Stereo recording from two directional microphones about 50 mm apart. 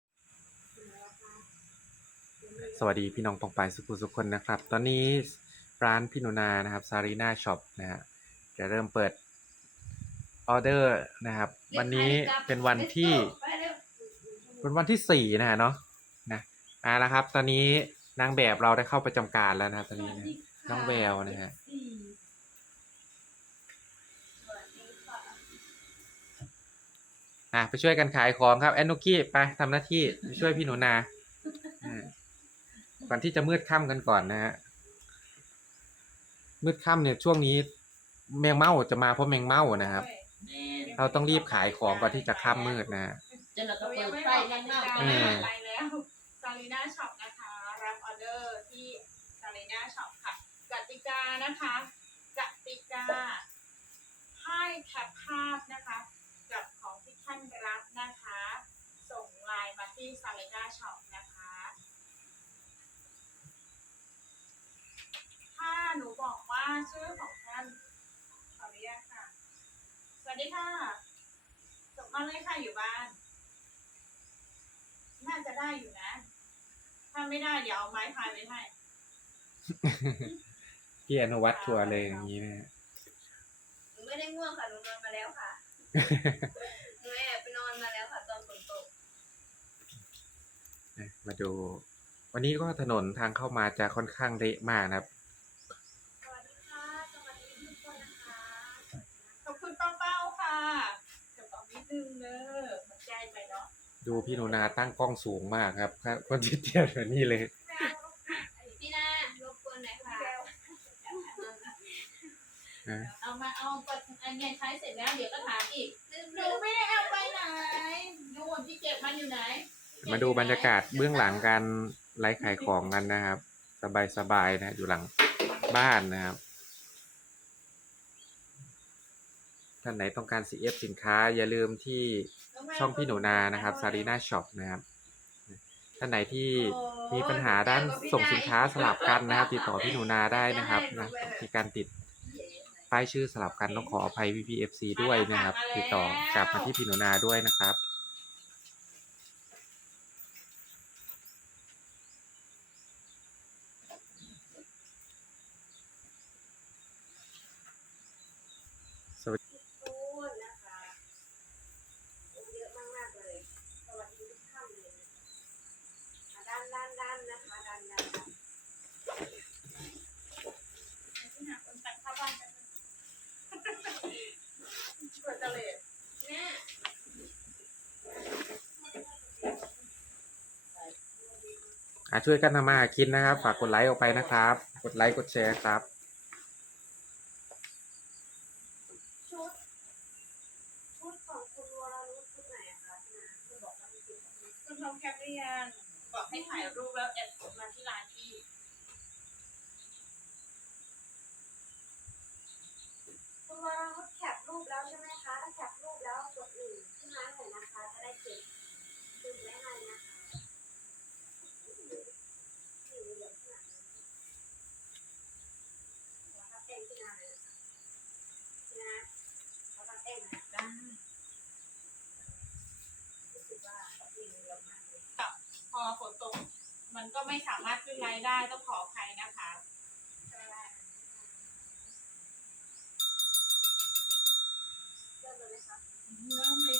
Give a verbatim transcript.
สวัสดีพี่น้องปองปายสุขุสุขคนนะครับตอนนี้ร้านพี่หนูนานะครับซารีนาช็อปนะฮะจะเริ่มเปิดออเดอร์นะครับวันนี้เป็นวันที่เป็นวันที่สี่นะฮะเนาะนะอ่าแล้วครับตอนนี้นางแบบเราได้เข้าประจำการแล้วนะครับตอนนี้นะน้องแววนะฮะอ่ะไปช่วยกันขายของครับแอนนุกี้ไปทำหน้าที่ไปช่วยพี่หนูนาก่อนที่จะมืดค่ำกันก่อนนะฮะมืดค่ำเนี่ยช่วงนี้แมงเม่าจะมาเพราะแมงเม่านะครับเราต้องรีบขายของก่อนที่จะค่ำมืดนะฮะจะเราก็เปิดไฟแมงเม่าไปแล้วซารีนาช็อปนะคะรับออเดอร์ที่ซารีนาช็อปค่ะกติกานะคะกติกาให้แคปภาพนะคะกับของที่ท่านรับนะคะส่งไลน์มาที่ซารีนาช็อปนะคะถ้าหนูบอกว่าชื่อของท่านขออนุญาตค่ะสวัสดีค่ะส่งมาเลยค่ะอยู่บ้านน่าจะได้อยู่นะถ้าไม่ได้เดี๋ยวเอาไม้พายไว้ให้พี่อนุวัฒน์ทัวร์เลยอย่างนี้นะหนูไม่ได้ง่วงค่ะหนูนอนมาแล้วค่ะหนูแอบไปนอนมาแล้วค่ะตอนฝนตกมาดูวันนี้ก็ถนนทางเข้ามาจะค่อนข้างเละมากนะครับสวัสดีค่ะสวัสดีทุกคนนะคะขอบคุณเป้าเป้าค่ะจะตอบนิดนึงเนอะมันใจไปเนาะดูพี่หนูนาตั้งกล้องสูงมากครับคนที่เทียบแบบนี้เลยพี่นารบกวนหน่อยค่ะเอามาเอากดอันนี้ใช้เสร็จแล้วเดี๋ยวก็ถามอีกหนูไม่ได้เอาไปไหนดูที่เก็บมันอยู่ไหนมาดูบรรยากาศเบื้องหลังการไลฟ์ขายของกันนะครับสบายๆนะอยู่หลังบ้านนะครับท่านไหนต้องการ ซี เอฟ สินค้าอย่าลืมที่ช่องพี่หนูนานะครับซารีนาช็อปนะครับท่านไหนที่มีปัญหาด้านส่งสินค้าสลับกันนะครับติดต่อพี่หนูนาได้นะครับนะมีการติดป้ายชื่อสลับกันต้องขออภัย วี พี เอฟ ซี ด้วยนะครับติดต่อกลับมาที่พี่หนูนาด้วยนะครับสวัสดีทุกคนนะคะเยอะมากๆเลยสวัสดีทุกท่านเลยด้านด้านด้านนะคะด้านด้านที่หาคนตัดข้าวบ้านกันกดเลยเนี่ยอ่ะช่วยกันทำมาหากินนะครับฝากกดไลค์ออกไปนะครับกดไลค์กดแชร์ครับแคปได้ยังบอกให้ถ่ายรูปแล้วแอดมาที่ร้านพี่คุณวราเขาแคปรูปแล้วใช่ไหมคะถ้าแคปรูปแล้วกดหนึ่งขึ้นมาหน่อยนะคะจะได้เก็บดูได้ไงนะคะเขาเต้นขึ้นมาเลยนะเขาเต้นนะได้พอฝนตกมันก็ไม่สามารถขึ้นไลน์ได้ต้องขออภัยนะคะเริ่มเลยไหมคะเริ่มเลย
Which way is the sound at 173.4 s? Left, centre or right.
Centre.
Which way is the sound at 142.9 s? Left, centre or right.
Centre.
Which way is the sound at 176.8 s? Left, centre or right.
Centre.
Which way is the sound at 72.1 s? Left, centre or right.
Centre.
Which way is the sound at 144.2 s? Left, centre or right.
Right.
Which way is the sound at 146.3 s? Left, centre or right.
Left.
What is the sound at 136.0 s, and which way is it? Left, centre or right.
Speech, left.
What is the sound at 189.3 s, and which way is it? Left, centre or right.
Cricket, left.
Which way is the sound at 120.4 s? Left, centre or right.
Left.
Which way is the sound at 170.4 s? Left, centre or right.
Centre.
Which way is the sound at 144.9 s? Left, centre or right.
Centre.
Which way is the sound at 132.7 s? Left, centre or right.
Left.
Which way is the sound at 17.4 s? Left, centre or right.
Left.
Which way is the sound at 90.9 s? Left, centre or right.
Centre.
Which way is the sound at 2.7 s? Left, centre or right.
Left.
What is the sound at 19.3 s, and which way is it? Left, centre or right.
Speech, left.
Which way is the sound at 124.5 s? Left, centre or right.
Left.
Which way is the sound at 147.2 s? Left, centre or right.
Left.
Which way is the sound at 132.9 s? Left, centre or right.
Left.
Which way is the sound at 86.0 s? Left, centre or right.
Left.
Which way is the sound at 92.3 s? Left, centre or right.
Left.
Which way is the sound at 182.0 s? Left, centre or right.
Left.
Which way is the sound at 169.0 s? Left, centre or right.
Centre.